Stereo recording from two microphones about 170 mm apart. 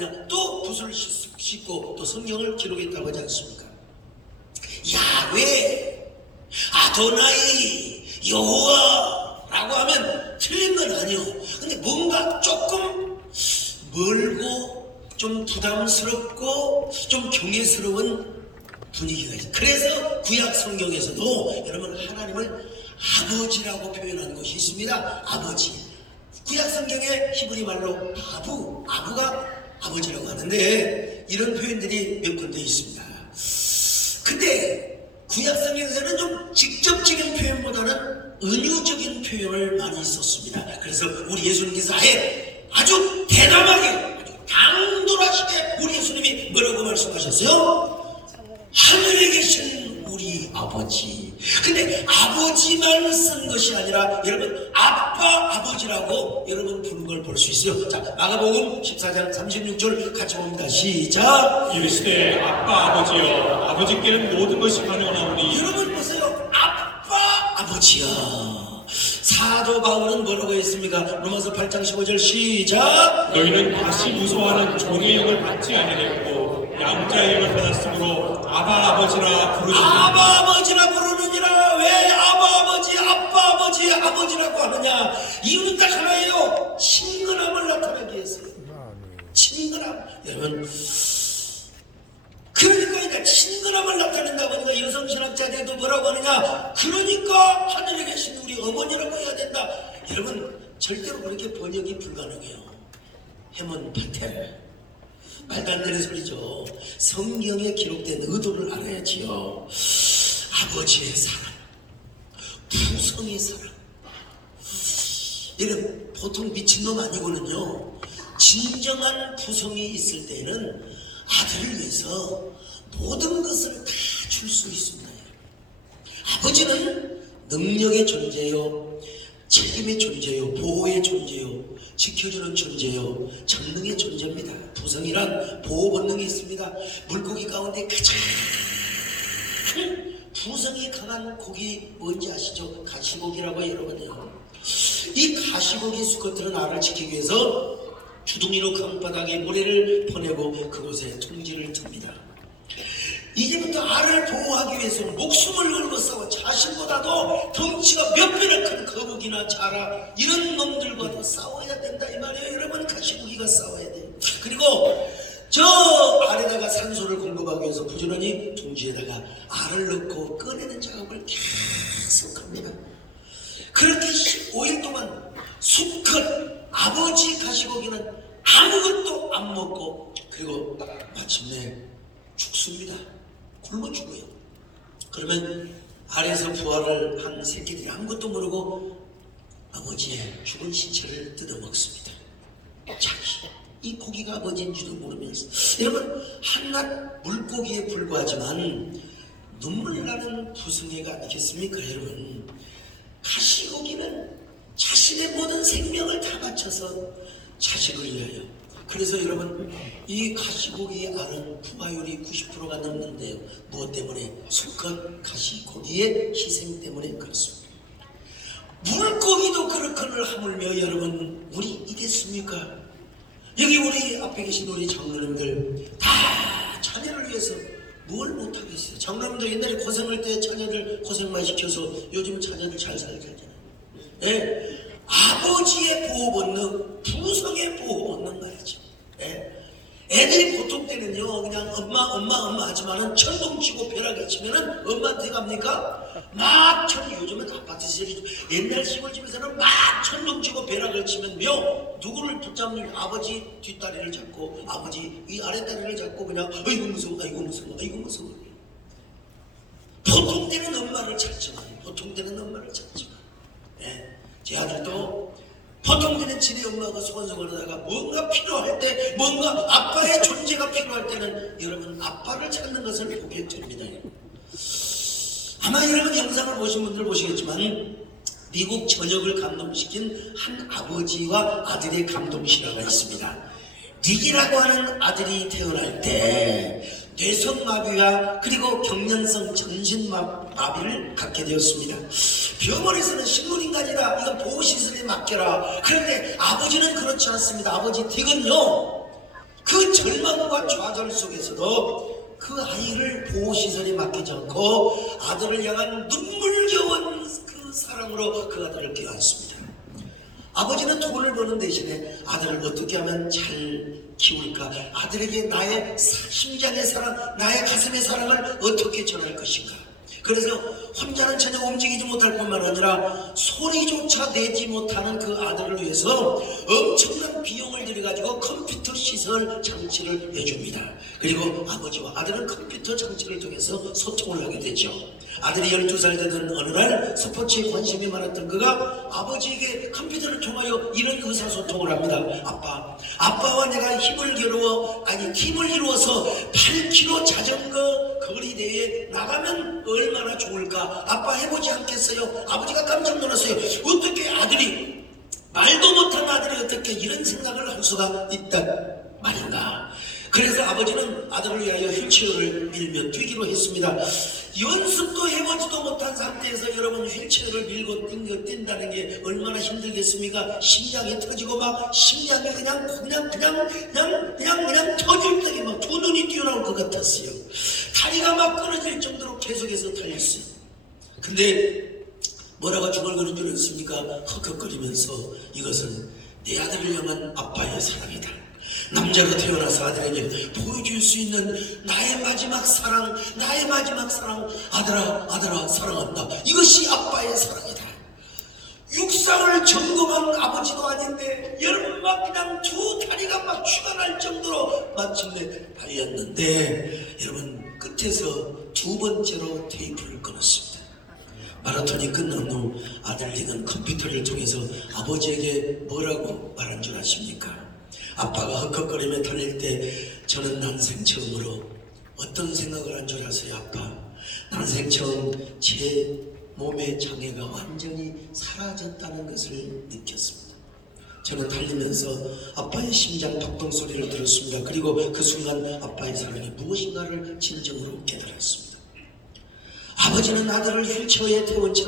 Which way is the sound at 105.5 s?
35° left (ahead or behind).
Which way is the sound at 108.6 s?
30° left (ahead or behind).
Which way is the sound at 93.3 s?
30° left (ahead or behind).